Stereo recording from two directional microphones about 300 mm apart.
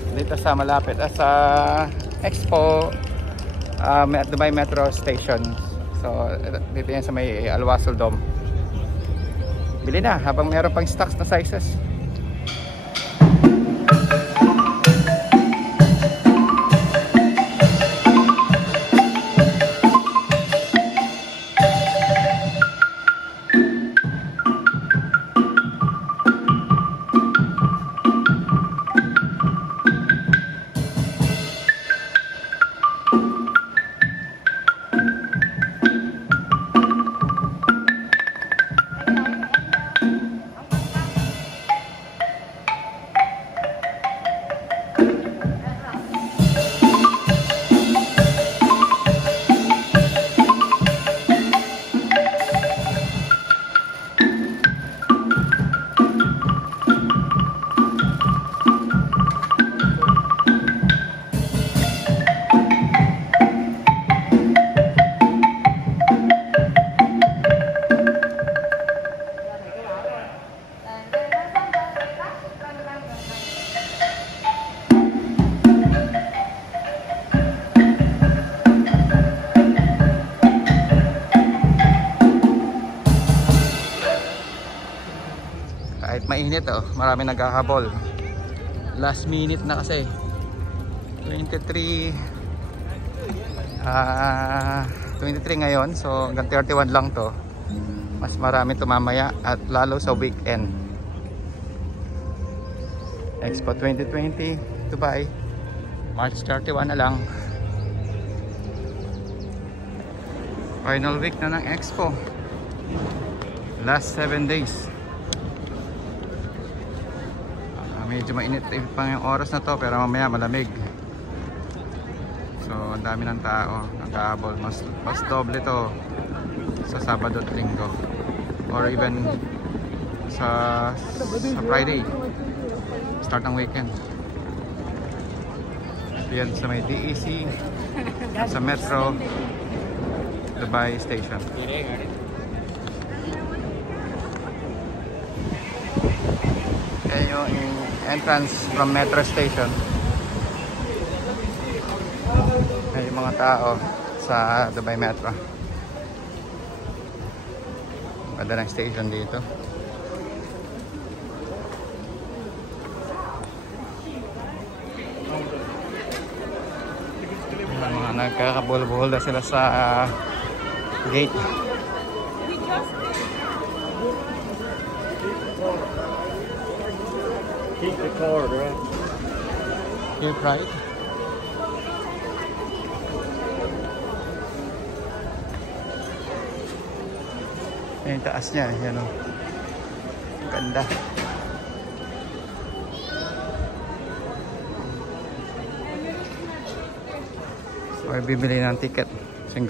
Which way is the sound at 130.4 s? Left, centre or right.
Centre.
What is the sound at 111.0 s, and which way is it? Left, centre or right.
Speech, centre.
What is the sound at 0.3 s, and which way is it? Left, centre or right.
Speech, centre.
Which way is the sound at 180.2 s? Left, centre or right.
Centre.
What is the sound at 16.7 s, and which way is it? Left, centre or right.
Music, centre.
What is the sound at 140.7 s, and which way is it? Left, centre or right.
Speech, centre.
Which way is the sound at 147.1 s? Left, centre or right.
Centre.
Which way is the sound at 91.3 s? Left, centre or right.
Centre.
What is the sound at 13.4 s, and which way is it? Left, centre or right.
Music, centre.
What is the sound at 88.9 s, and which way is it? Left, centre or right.
Speech, centre.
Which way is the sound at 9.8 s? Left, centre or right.
Centre.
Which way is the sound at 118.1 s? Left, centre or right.
Centre.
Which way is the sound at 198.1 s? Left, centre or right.
Centre.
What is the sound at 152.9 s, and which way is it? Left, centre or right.
Speech, centre.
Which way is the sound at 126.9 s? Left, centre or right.
Centre.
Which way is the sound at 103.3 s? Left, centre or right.
Centre.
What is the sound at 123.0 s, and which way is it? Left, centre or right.
Speech, centre.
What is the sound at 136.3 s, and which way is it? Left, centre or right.
Speech, centre.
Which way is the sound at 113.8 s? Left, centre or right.
Centre.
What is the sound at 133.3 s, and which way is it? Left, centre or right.
Speech, centre.